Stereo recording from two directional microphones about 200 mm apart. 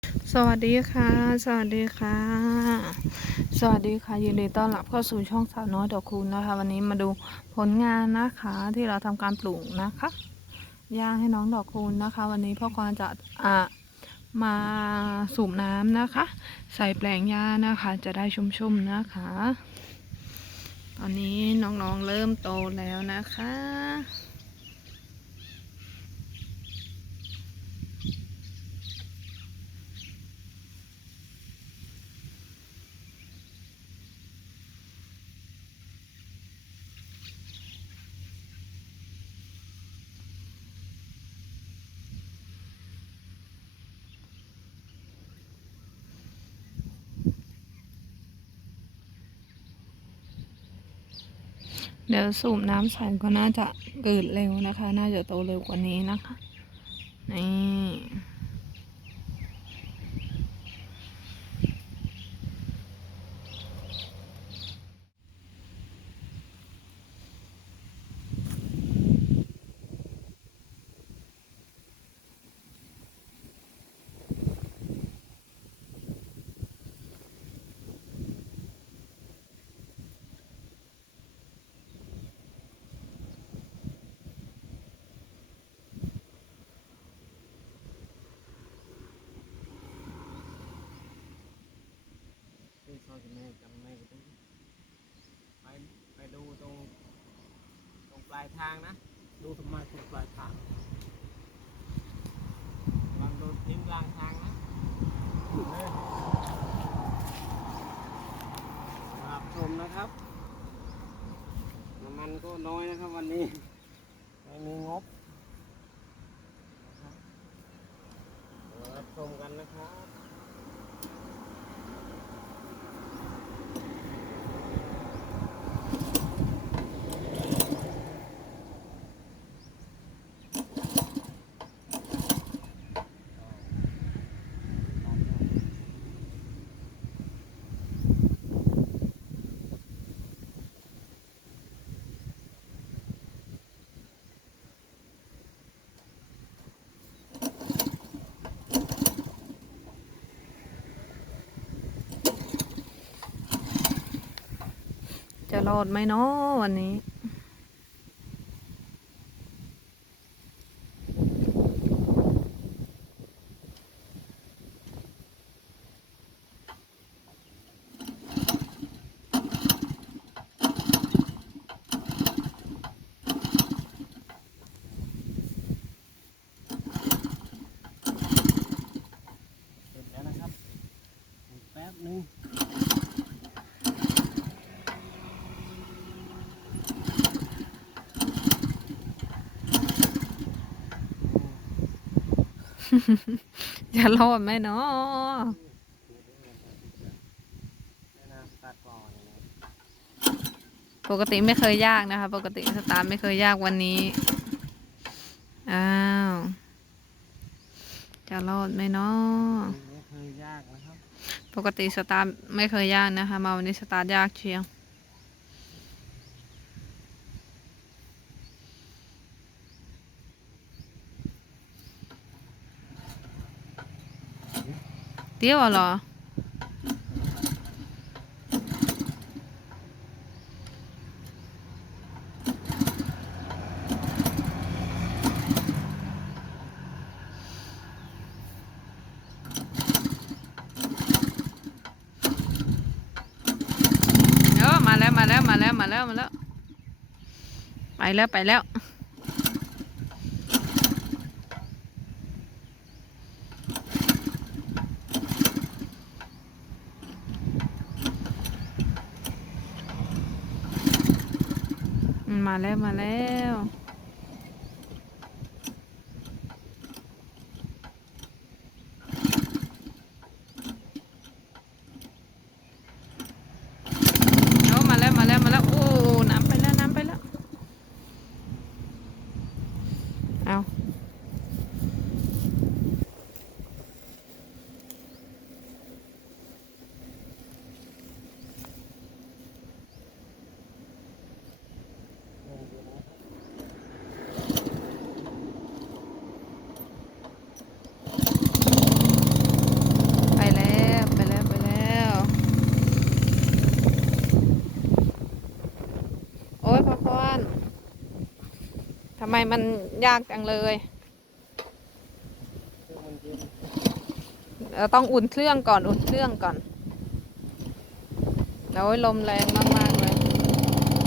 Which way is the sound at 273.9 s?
25° right (ahead or behind).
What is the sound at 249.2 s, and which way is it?
Lawn mower, 20° right (ahead or behind).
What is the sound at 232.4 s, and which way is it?
Sewing machine, 25° right (ahead or behind).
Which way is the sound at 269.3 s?
20° right (ahead or behind).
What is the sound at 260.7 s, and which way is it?
Vehicle, 20° right (ahead or behind).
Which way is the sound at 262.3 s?
5° left (ahead or behind).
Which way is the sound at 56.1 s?
15° right (ahead or behind).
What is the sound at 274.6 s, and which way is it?
Vehicle, centre (ahead or behind).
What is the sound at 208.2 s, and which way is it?
Speech, centre (ahead or behind).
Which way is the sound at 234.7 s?
55° right (ahead or behind).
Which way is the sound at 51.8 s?
30° right (ahead or behind).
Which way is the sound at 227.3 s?
25° right (ahead or behind).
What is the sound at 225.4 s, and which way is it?
Speech, centre (ahead or behind).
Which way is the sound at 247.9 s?
5° right (ahead or behind).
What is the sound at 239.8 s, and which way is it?
Engine, 20° right (ahead or behind).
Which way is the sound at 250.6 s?
20° right (ahead or behind).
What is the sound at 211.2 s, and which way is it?
Speech, centre (ahead or behind).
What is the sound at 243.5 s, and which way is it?
Vehicle, 20° right (ahead or behind).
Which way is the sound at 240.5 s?
20° right (ahead or behind).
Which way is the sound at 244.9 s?
Centre (ahead or behind).